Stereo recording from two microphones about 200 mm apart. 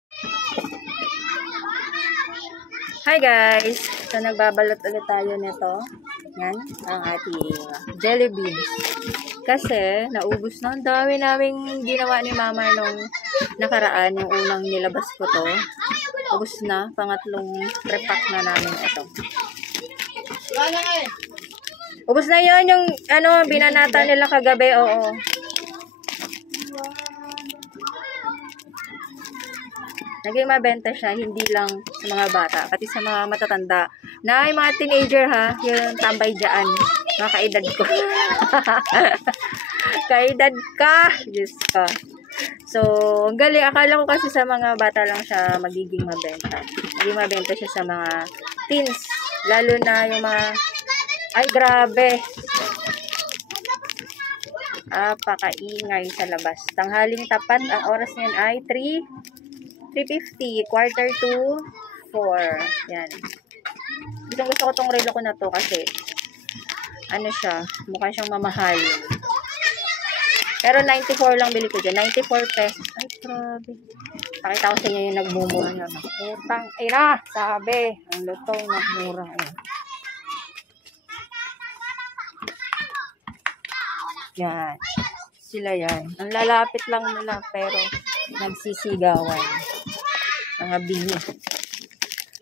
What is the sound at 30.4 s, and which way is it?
Speech, 15° right (ahead or behind).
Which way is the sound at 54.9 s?
10° right (ahead or behind).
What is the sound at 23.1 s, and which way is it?
Speech, 15° right (ahead or behind).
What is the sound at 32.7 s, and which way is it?
A child's voice, 10° right (ahead or behind).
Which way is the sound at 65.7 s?
Centre (ahead or behind).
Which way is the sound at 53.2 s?
5° right (ahead or behind).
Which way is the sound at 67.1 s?
5° right (ahead or behind).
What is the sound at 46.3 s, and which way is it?
A child's voice, centre (ahead or behind).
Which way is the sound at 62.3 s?
10° right (ahead or behind).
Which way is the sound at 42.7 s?
5° right (ahead or behind).